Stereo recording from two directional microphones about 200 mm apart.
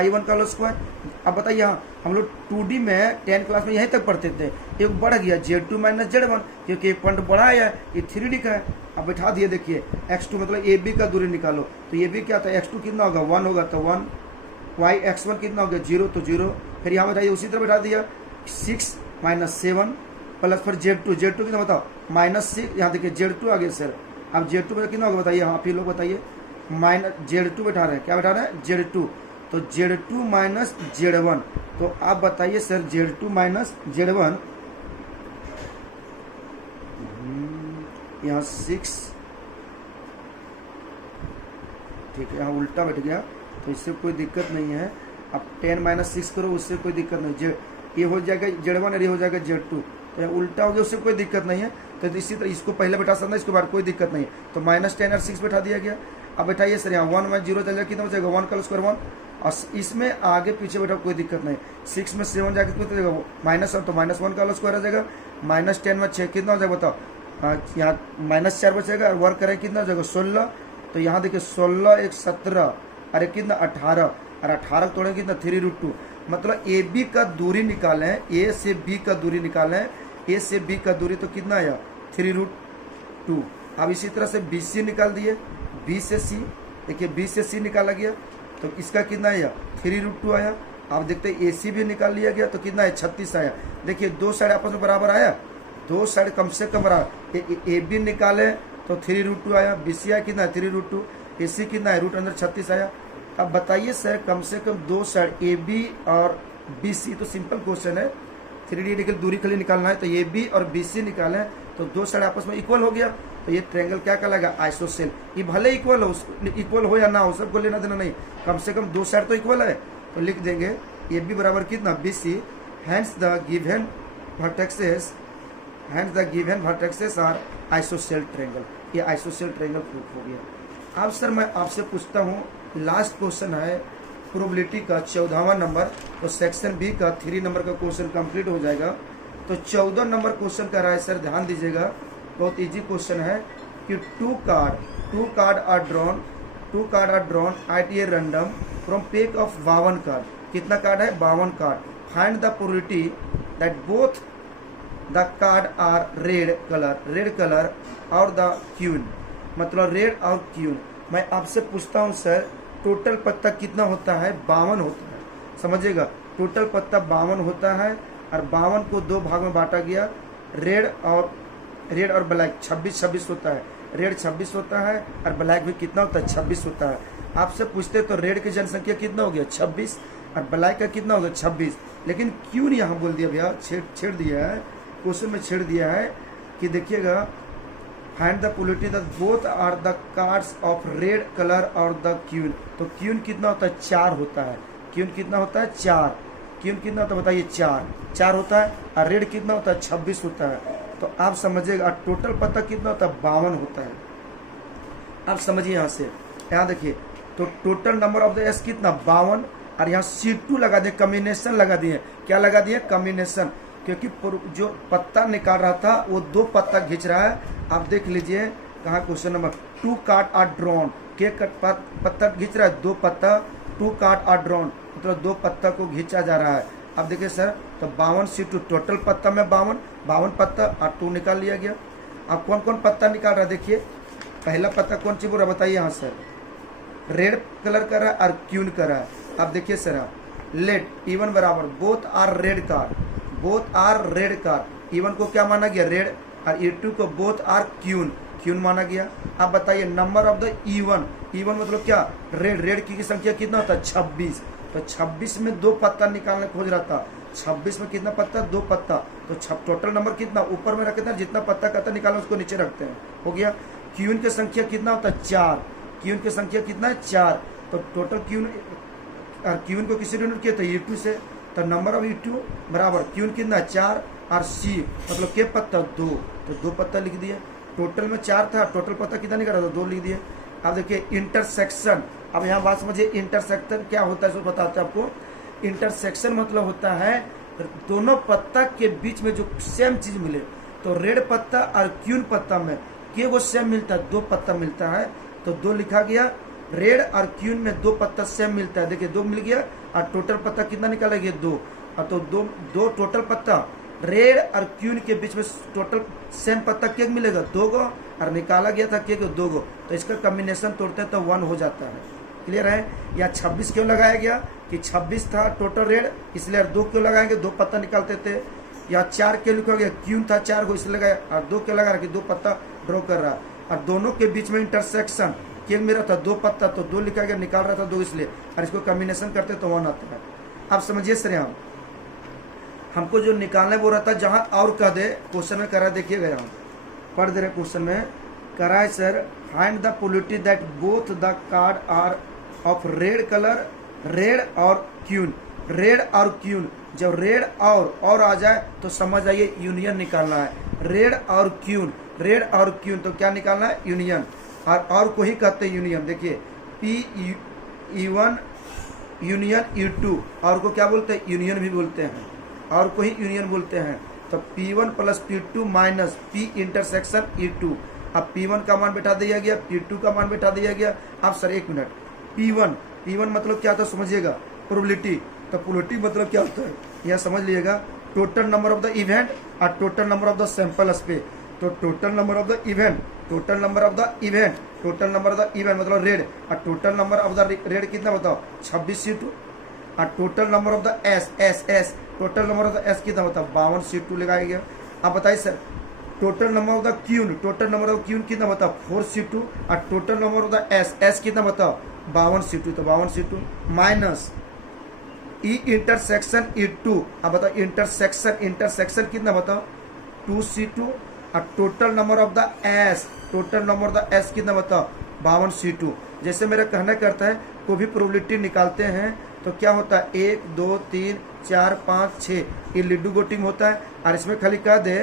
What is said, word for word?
I one का whole square. अब बताइए हाँ, हम लोग टू डी में टेन क्लास में यहीं तक पढ़ते थे, एक बढ़ गया Z to minus Z one, क्योंकि एक पॉइंट बढ़ा है, ये थ्री डी का है। अब बैठा दिए, देखिए एक्स टू मतलब ए बी का दूरी निकालो, तो ये भी क्या था, एक्स टू कितना होगा वन होगा तो वन, वाई एक्स वन कितना हो गया जीरो तो जीरो। फिर यहाँ बताइए उसी तरह बैठा दिया सिक्स माइनस सेवन प्लस फिर जेड टू, जेड टू कितना बताओ माइनस सिक्स, यहाँ देखिए जेड टू आ गया सर। अब जेड टू कितना होगा बताइए, हाँ फिर लोग बताइए, माइनस जेड टू बैठा रहे हैं, क्या बैठा रहे हैं जेड टू, तो Z to minus Z one. तो आप बताइए sir Z to minus Z one, यहाँ सिक्स, ठीक है यहाँ उल्टा बैठ गया तो इससे कोई दिक्कत नहीं है। अब टेन माइनस सिक्स करो, उससे कोई दिक्कत नहीं, जेड ये हो जाएगा जेड वन और ये हो जाएगा जेड टू, तो उल्टा हो गया उससे कोई दिक्कत नहीं है। तो इसी तरह इसको पहले बैठा सकता है, इसके बाद कोई दिक्कत नहीं है। तो माइनस टेन और सिक्स बैठा दिया गया। अब बैठाइए सर यहाँ वन में जीरो चल जाएगा, कितना हो जाएगा वन का स्क्वायर वन, और इसमें आगे पीछे बैठा कोई दिक्कत नहीं। सिक्स में सेवन जाकर कितना हो जाएगा माइनस वन, तो माइनस वन का स्क्वायर आ जाएगा। माइनस टेन में छः कितना हो जाएगा बताओ, यहाँ माइनस चार बचेगा, वर्क करें कितना हो जाएगा सोलह, तो यहाँ देखिए सोलह एक सत्रह, अरे कितना अठारह, और अठारह तोड़े कितना थ्री रूट टू। मतलब ए बी का दूरी निकालें, ए से बी का दूरी निकालें, ए से बी का दूरी तो कितना आया थ्री रूट टू। अब इसी तरह से बी सी निकाल दिए, बी से सी, देखिए बी से सी निकाला गया तो इसका कितना आया थ्री रूट टू आया। आप देखते हैं ए सी भी निकाल लिया गया तो कितना है छत्तीस आया। देखिए दो साइड आपस में बराबर आया, दो साइड कम से कम बराबर, ए बी निकाले तो थ्री रूट टू आया, बी सी आया कितना है थ्री रूट टू, ए सी कितना है रूट अंदर छत्तीस आया। अब बताइए सर कम से कम दो साइड ए बी और बी सी, तो सिंपल क्वेश्चन है, थ्री डी निकल दूरी खाली निकालना है, तो ए बी और बी सी निकालें तो दो साइड आपस में इक्वल हो गया, तो ये ट्रायंगल क्या कहलाएगा आइसोसेल। ये भले इक्वल हो, इक्वल हो या ना हो, सबको लेना देना नहीं, कम से कम दो साइड तो इक्वल है। तो लिख देंगे ए बी बराबर कितना B C, hence the given vertexes, hence the given vertexes are ISOCELL triangle. ये आइसोसेल ट्रायंगल प्रूफ हो गया। अब सर मैं आपसे पूछता हूँ, लास्ट क्वेश्चन है प्रोबेबिलिटी का चौदहवां नंबर, तो सेक्शन बी का थ्री नंबर का क्वेश्चन कंप्लीट हो जाएगा। तो चौदह नंबर क्वेश्चन कर रहा है सर, ध्यान दीजिएगा, बहुत इजी क्वेश्चन है कि to card to card are drawn to card are drawn at a random from pack of बावन कार्ड। कितना कार्ड है बावन card. Find the probability that both the card are red colour red colour और the queue, मतलब red और queue. मैं आपसे पूछता हूँ सर टोटल पत्ता कितना होता है, बावन होता है, समझिएगा टोटल पत्ता बावन होता है, और बावन को दो भाग में बांटा गया, रेड और रेड और ब्लैक छब्बीस छब्बीस होता है, रेड छब्बीस होता है और ब्लैक भी कितना होता है छब्बीस होता है। आपसे पूछते तो रेड की जनसंख्या कितना हो गया छब्बीस और ब्लैक का कितना हो गया छब्बीस, लेकिन क्यों नहीं यहाँ बोल दिया भैया, छेड़ छेड़ दिया है क्वेश्चन में, छेड़ दिया है कि देखिएगा find the probability that both are the cards of red colour और द क्यून। तो क्यून कितना होता है चार होता है, क्यून कितना होता है चार, क्यून कितना होता है बताइए चार, चार होता है, और रेड कितना होता है छब्बीस होता है। तो आप समझिएगा टोटल पत्ता कितना होता है बावन होता है। आप समझिए यहाँ से, यहाँ देखिए तो total number of the S कितना बावन, और यहाँ सी टू लगा दिए, कम्बिनेशन लगा दिए, क्या लगा दिए कम्बिनेशन। क्योंकि जो पत्ता निकाल रहा था वो दो पत्ता खींच रहा है। आप देख लीजिए कहाँ question number two card are drawn, के पत्ता खींच रहा है, दो पत्ता, टू कार्ड आर ड्रॉन मतलब दो पत्ता को खींचा जा रहा है। अब देखिए सर, तो बावन सी टू टोटल पत्ता में बावन बावन पत्ता और टू निकाल लिया गया। अब कौन कौन पत्ता निकाल रहा है देखिए, पहला पत्ता कौन सी बोल रहा बताइए यहाँ सर, रेड कलर कर रहा है और क्यून कर रहा है। अब देखिए सर आप लेट इवन बराबर both are red car, both are red car, even को क्या माना गया रेड और ई टू को बोथ आर क्यून, क्यून माना गया। अब बताइए number of the even, even मतलब क्या रेड, रेड की संख्या कितना होता है छब्बीस, तो छब्बीस में दो पत्ता निकालने खोज रहा था, छब्बीस में कितना पत्ता दो पत्ता, तो टोटल नंबर कितना ऊपर में रखते हैं, जितना पत्ता कहता निकालना उसको नीचे रखते हैं, हो गया। क्यून की संख्या कितना होता है चार, क्यून की संख्या कितना है चार, तो टोटल क्यून क्यून को किसी डिनोट किया तो ई टू से, तो नंबर ऑफ ई टू बराबर क्यून कितना चार और सी मतलब के पत्ता दो, तो दो पत्ता लिख दिए। टोटल में चार था, टोटल पत्ता कितना निकला था दो लिख दिए। अब देखिए इंटरसेक्शन, अब यहाँ बात समझिए इंटरसेक्शन क्या होता है, इसको बताते हैं आपको। इंटरसेक्शन मतलब होता है दोनों पत्ता के बीच में जो सेम चीज मिले, तो रेड पत्ता और क्यून पत्ता में के वो सेम मिलता है, दो पत्ता मिलता है, तो दो लिखा गया। रेड और क्यून में दो पत्ता सेम मिलता है, देखिए दो मिल गया और टोटल पत्ता कितना निकाला गया दो, और तो दो दो टोटल पत्ता रेड और क्यून के बीच में टोटल सेम पत्ता क्या मिलेगा दो गो, और निकाला गया था क्या दो गो, तो इसका कॉम्बिनेशन तोड़ते हैं तो वन हो जाता है। क्लियर है। या छब्बीस क्यों लगाया गया कि छब्बीस था टोटल रेड, इसलिए दो क्यों लगाएंगे, दो पत्ता निकालते थे। या चार क्यों लिखा गया, क्यून था चार को इसलिए लगाया, और दो क्यों लगा रहा कि दो पत्ता ड्रॉ कर रहा, और दोनों के बीच में इंटरसेक्शन क्या मेरा था दो पत्ता, तो दो लिखा गया, निकाल रहा था दो इसलिए, और इसको कॉम्बिनेशन करते तो वन आता है। आप समझिए सर, हम हमको जो निकालने बोल रहा था जहां और कह दे क्वेश्चन में करा, देखिएगा यहाँ पढ़ दे रहे क्वेश्चन में करा है sir, find the probability that both the card are of red colour, red और क्यून, रेड और क्यून, जब रेड और और आ जाए तो समझ आइए यूनियन निकालना है। रेड और क्यून, रेड और क्यून तो क्या निकालना है यूनियन, और और को ही कहते हैं यूनियन। देखिए P E one union E to, और को क्या बोलते हैं यूनियन भी बोलते हैं, और को ही यूनियन बोलते हैं। तो P one plus P to minus P intersection E to, अब पी वन का मान बैठा दिया गया, पी टू का मान बैठा दिया गया। अब सर एक minute, P one P one मतलब क्या था समझिएगा, प्रोबेबिलिटी, तो प्रोबेबिलिटी मतलब क्या होता है यह समझ लीजिएगा, total number of the event और total number of the sample space. तो total number of the event, total number of the event, total number of the event मतलब रेड, और total number of the red कितना बताओ छब्बीस सी to, और total number of the S S S total number of the S कितना बताओ बावन सी to लगाया गया। अब बताइए sir total number of the queue, total number of queue कितना बताओ फोर सी टू, और total number of the S S कितना बताओ बावन सी टू, तो बावन सी to minus E intersection E to, अब बताओ इंटरसेक्शन इंटरसेक्शन कितना बताओ टू सी टू, और total number of the S, total number of the S कितना बताओ बावन सी टू। जैसे मेरा कहना करता है कोई भी प्रोबेबिलिटी निकालते हैं तो क्या होता है एक दो तीन चार पाँच छः, ये लिड्डू गोटिंग होता है, और इसमें खाली कह दे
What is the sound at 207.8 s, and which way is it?
Speech, 55° right (ahead or behind).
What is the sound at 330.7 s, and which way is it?
A man's voice, 60° right (ahead or behind).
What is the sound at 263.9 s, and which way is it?
A man's voice, 55° right (ahead or behind).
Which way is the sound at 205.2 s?
55° right (ahead or behind).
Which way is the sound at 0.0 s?
50° right (ahead or behind).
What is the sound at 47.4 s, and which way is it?
Speech, 50° right (ahead or behind).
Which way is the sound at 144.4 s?
60° right (ahead or behind).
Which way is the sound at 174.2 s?
55° right (ahead or behind).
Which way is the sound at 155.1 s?
55° right (ahead or behind).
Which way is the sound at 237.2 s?
55° right (ahead or behind).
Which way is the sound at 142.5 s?
60° right (ahead or behind).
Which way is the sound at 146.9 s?
55° right (ahead or behind).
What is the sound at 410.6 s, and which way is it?
Speech, 55° right (ahead or behind).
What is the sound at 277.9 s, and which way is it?
A man's voice, 55° right (ahead or behind).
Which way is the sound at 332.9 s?
55° right (ahead or behind).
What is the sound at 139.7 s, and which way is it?
Speech, 60° right (ahead or behind).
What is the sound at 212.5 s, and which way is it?
Speech, 60° right (ahead or behind).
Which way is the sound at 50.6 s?
50° right (ahead or behind).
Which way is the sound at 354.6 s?
60° right (ahead or behind).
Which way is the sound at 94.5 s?
60° right (ahead or behind).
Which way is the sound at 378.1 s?
55° right (ahead or behind).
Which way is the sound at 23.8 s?
50° right (ahead or behind).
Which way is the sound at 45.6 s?
50° right (ahead or behind).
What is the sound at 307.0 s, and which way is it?
A man's voice, 55° right (ahead or behind).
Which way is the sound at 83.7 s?
60° right (ahead or behind).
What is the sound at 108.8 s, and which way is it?
A man's voice, 55° right (ahead or behind).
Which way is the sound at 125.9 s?
55° right (ahead or behind).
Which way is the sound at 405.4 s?
60° right (ahead or behind).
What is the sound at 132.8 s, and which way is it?
Speech, 60° right (ahead or behind).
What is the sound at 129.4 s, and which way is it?
Speech, 55° right (ahead or behind).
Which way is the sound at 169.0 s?
55° right (ahead or behind).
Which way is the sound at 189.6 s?
55° right (ahead or behind).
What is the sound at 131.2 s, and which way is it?
Speech, 55° right (ahead or behind).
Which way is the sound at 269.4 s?
55° right (ahead or behind).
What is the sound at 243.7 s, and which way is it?
A man's voice, 55° right (ahead or behind).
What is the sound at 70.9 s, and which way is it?
Speech, 55° right (ahead or behind).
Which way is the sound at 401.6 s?
60° right (ahead or behind).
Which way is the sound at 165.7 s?
55° right (ahead or behind).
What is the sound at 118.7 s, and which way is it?
Speech, 55° right (ahead or behind).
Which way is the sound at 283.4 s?
60° right (ahead or behind).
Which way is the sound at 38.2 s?
50° right (ahead or behind).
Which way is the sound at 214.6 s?
55° right (ahead or behind).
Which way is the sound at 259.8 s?
60° right (ahead or behind).